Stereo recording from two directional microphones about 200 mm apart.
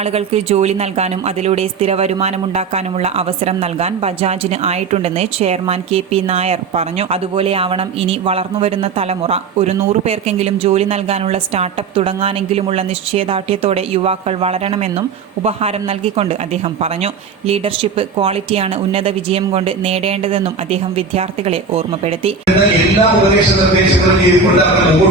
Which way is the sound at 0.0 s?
30° right (ahead or behind).